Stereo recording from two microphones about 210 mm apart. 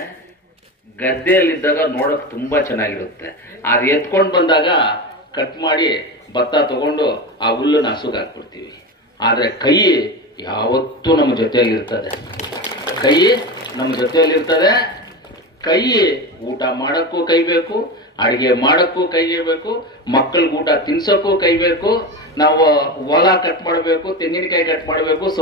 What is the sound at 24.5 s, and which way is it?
A man's voice, 50° left (ahead or behind).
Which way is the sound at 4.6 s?
25° left (ahead or behind).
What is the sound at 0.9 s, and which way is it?
A man's voice, 10° left (ahead or behind).